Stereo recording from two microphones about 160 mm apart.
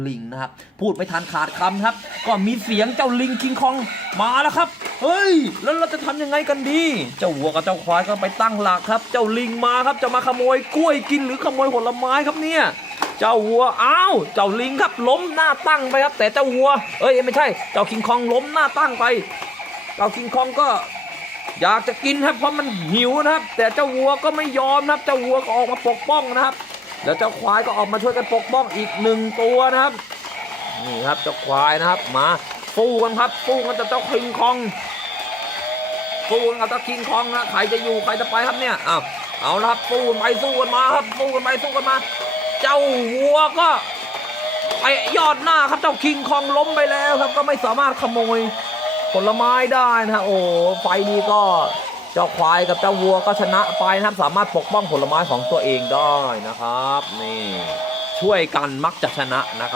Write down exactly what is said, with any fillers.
ลิงนะครับพูดไม่ทันขาดคำครับก็มีเสียงเจ้าลิงคิงคองมาแล้วครับเฮ้ยแล้วเราจะทำยังไงกันดีเจ้าวัวกับเจ้าควายก็ไปตั้งหลักครับเจ้าลิงมาครับจะมาขโมยกล้วยกินหรือขโมยผลไม้ครับเนี่ยเจ้าวัวอ้าวเจ้าลิงครับล้มหน้าตั้งไปครับแต่เจ้าวัวเอ้ยไม่ใช่เจ้าคิงคองล้มหน้าตั้งไปเจ้าคิงคองก็อยากจะกินครับเพราะมันหิวนะครับแต่เจ้าวัวก็ไม่ยอมนะครับเจ้าวัวก็ออกมาปกป้องนะครับแล้วเจ้าควายก็ออกมาช่วยกันปกป้องอีกหนึ่งตัวนะครับนี่ครับเจ้าควายนะครับมาสู้กันครับสู้กันกับเจ้าคิงคองสู้กันกับเจ้าคิงคองนะใครจะอยู่ใครจะไปครับเนี่ยอ้าวเอาละครับสู้กันไปสู้กันมาครับสู้กันไปสู้กันมาเจ้าวัวก็ไปยอดหน้าครับเจ้าคิงคองล้มไปแล้วครับก็ไม่สามารถขโมยผลไม้ได้นะโอ้ไฟนี้ก็เจ้าควายกับเจ้าวัวก็ชนะไปนะครับสามารถปกป้องผลไม้ของตัวเองได้นะครับนี่ช่วยกันมักจะชนะนะครับ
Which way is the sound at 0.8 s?
5° left (ahead or behind).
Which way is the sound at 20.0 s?
20° left (ahead or behind).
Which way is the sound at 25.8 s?
25° left (ahead or behind).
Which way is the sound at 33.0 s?
10° left (ahead or behind).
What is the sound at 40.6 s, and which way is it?
Speech, 15° left (ahead or behind).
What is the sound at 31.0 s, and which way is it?
Speech, 15° left (ahead or behind).